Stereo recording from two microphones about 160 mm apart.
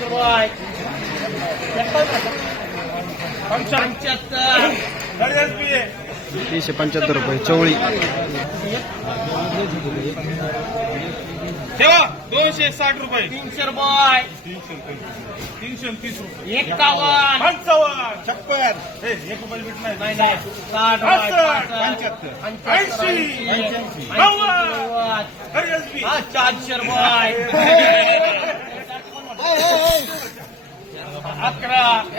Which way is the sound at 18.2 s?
60° right (ahead or behind).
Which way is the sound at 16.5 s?
Centre (ahead or behind).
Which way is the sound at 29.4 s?
45° left (ahead or behind).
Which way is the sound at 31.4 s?
5° right (ahead or behind).